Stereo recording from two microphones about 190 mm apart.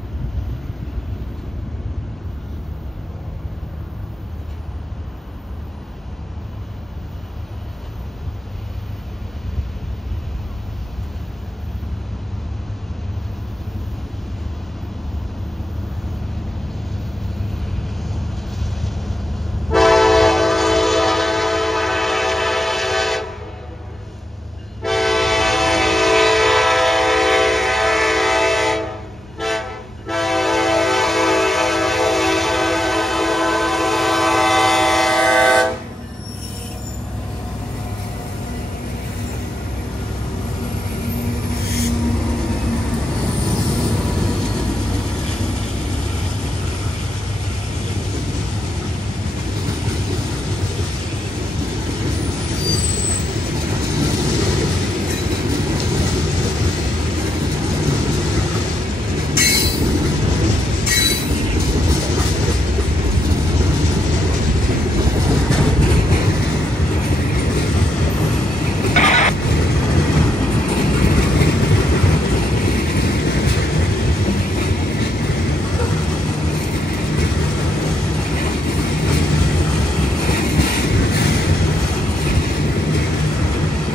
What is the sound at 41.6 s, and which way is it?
Train, 55° left (ahead or behind).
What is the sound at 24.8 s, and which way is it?
Train, centre (ahead or behind).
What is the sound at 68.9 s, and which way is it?
Vehicle, 40° left (ahead or behind).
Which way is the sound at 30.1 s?
Centre (ahead or behind).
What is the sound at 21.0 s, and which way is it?
Train, centre (ahead or behind).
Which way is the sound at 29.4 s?
Centre (ahead or behind).